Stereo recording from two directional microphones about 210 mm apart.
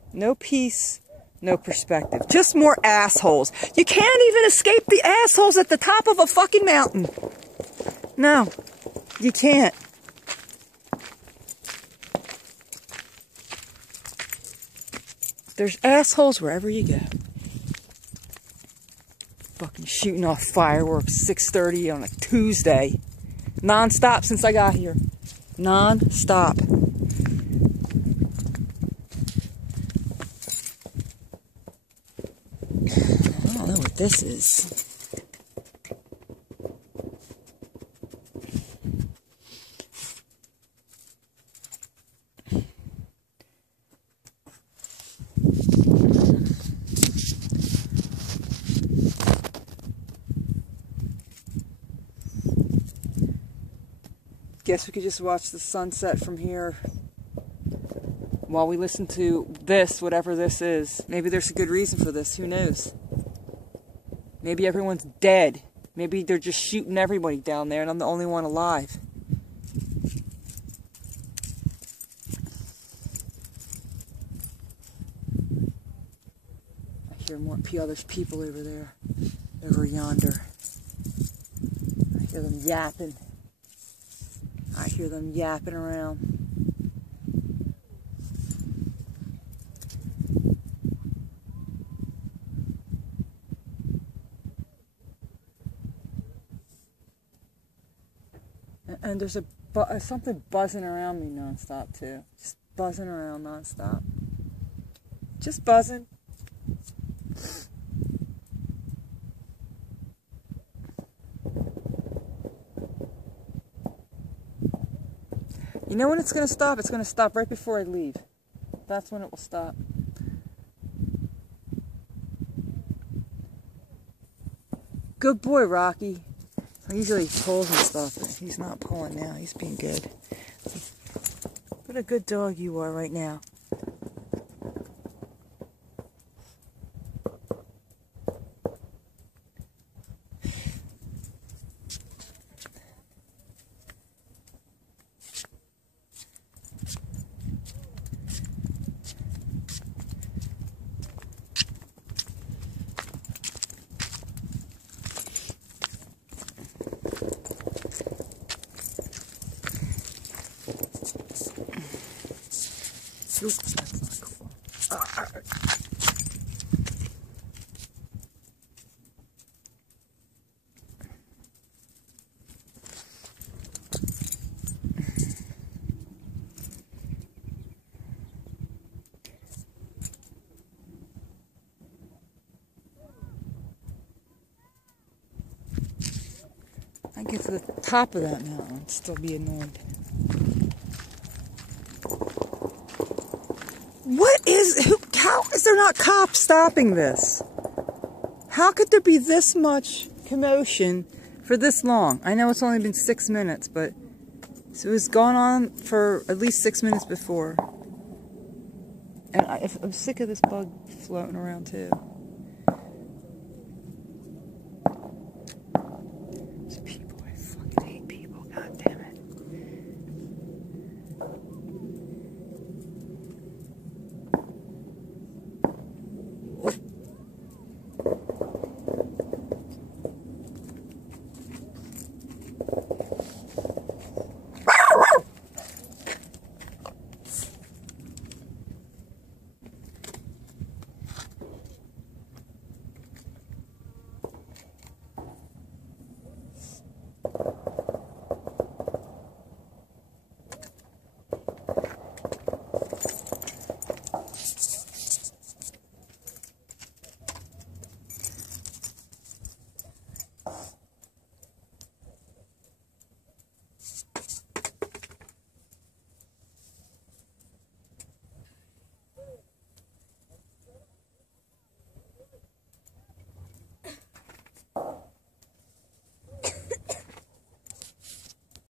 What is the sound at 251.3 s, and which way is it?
Walk, 5° left (ahead or behind).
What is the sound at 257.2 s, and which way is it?
Tick-tock, 15° left (ahead or behind).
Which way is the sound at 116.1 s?
20° left (ahead or behind).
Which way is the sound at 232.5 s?
45° right (ahead or behind).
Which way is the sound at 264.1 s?
10° left (ahead or behind).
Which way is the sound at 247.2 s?
Centre (ahead or behind).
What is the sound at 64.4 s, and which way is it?
Speech, 10° left (ahead or behind).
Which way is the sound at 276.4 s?
10° left (ahead or behind).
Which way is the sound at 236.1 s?
45° left (ahead or behind).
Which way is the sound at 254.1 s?
15° right (ahead or behind).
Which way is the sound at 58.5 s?
5° left (ahead or behind).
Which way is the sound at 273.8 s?
10° left (ahead or behind).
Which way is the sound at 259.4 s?
40° left (ahead or behind).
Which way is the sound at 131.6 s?
10° left (ahead or behind).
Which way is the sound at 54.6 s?
20° left (ahead or behind).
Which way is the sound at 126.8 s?
5° left (ahead or behind).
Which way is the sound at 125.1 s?
25° left (ahead or behind).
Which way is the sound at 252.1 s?
5° left (ahead or behind).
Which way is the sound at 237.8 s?
40° left (ahead or behind).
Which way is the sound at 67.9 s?
15° left (ahead or behind).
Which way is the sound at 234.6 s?
5° left (ahead or behind).